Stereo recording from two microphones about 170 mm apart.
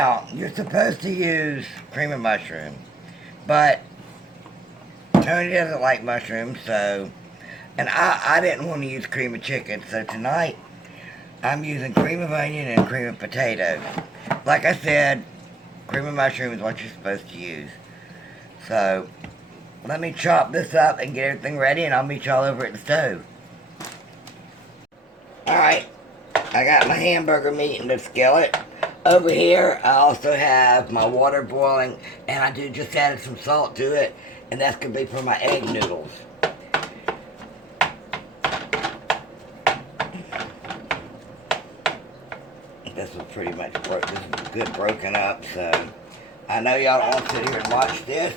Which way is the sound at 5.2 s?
Centre (ahead or behind).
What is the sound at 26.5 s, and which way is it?
Speech, 45° left (ahead or behind).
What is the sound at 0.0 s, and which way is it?
Speech, 20° right (ahead or behind).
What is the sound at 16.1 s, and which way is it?
Speech, 5° right (ahead or behind).